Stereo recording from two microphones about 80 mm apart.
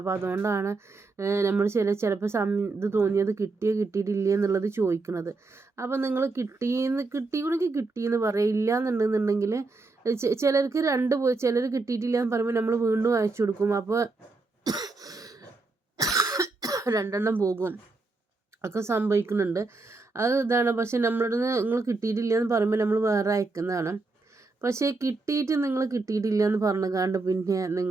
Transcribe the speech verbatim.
അപ്പോൾ അതുകൊണ്ടാണ് നമ്മൾ ചില ചിലപ്പോൾ സം ഇത് തോന്നിയത് കിട്ടിയോ കിട്ടിയിട്ടില്ലേ എന്നുള്ളത് ചോദിക്കുന്നത്. അപ്പോൾ നിങ്ങൾ കിട്ടിയെന്ന് കിട്ടിയെങ്കിൽ കിട്ടിയെന്ന് പറയുക, ഇല്ല എന്നുണ്ടെന്നുണ്ടെങ്കിൽ ചിലർക്ക് രണ്ട് പോയി ചിലർ കിട്ടിയിട്ടില്ല എന്ന് പറയുമ്പോൾ നമ്മൾ വീണ്ടും അയച്ചു കൊടുക്കും. അപ്പോൾ രണ്ടെണ്ണം പോകും ഒക്കെ സംഭവിക്കുന്നുണ്ട്. അത് ഇതാണ്. പക്ഷെ നമ്മളിവിടെ നിന്ന് നിങ്ങൾ കിട്ടിയിട്ടില്ല എന്ന് പറയുമ്പോൾ നമ്മൾ വേറെ അയക്കുന്നതാണ്. പക്ഷേ കിട്ടിയിട്ട് നിങ്ങൾ കിട്ടിയിട്ടില്ല എന്ന് പറഞ്ഞു കണ്ട് പിന്നെ നിങ്ങൾ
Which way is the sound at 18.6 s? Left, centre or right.
Right.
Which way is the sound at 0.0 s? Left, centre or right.
Right.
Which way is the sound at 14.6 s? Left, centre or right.
Right.